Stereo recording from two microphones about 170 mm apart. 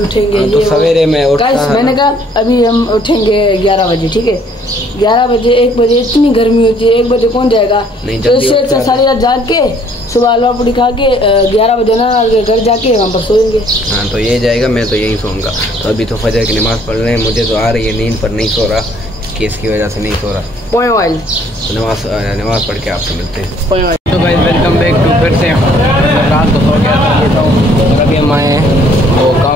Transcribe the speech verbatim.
उठेंगे तो सवेरे में गाइस मैंने कहा अभी हम उठेंगे ग्यारह बजे, ठीक है ग्यारह बजे एक बजे इतनी गर्मी होती है, एक बजे कौन जाएगा, तो इससे सारी रात जाग के सुबह हलवा पूड़ी खा के ग्यारह बजे ना घर जाके वहाँ पर सोएंगे। हाँ तो ये जाएगा, मैं तो यही सोऊंगा। तो अभी तो फजर की नमाज़ पढ़ रहे हैं, मुझे तो आ रही है नींद पर नहीं सो रहा, केस की वजह से नहीं सो रहा। तो नमाज नमाज पढ़ के आपसे मिलते हैं। तो गाइस वेलकम बैक टू फिर से रात को सो गया था, अभी हम आए हैं तो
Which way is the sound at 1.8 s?
25° left (ahead or behind).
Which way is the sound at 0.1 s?
35° left (ahead or behind).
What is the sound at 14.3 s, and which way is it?
A man's voice, centre (ahead or behind).